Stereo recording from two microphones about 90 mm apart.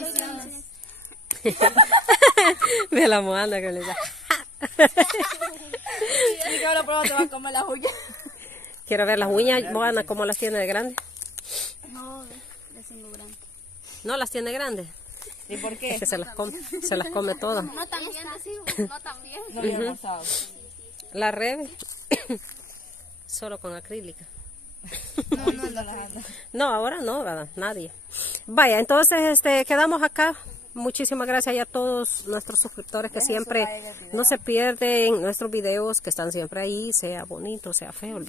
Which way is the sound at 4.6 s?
20° left (ahead or behind).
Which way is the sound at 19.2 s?
20° left (ahead or behind).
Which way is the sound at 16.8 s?
45° left (ahead or behind).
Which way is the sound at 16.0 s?
30° left (ahead or behind).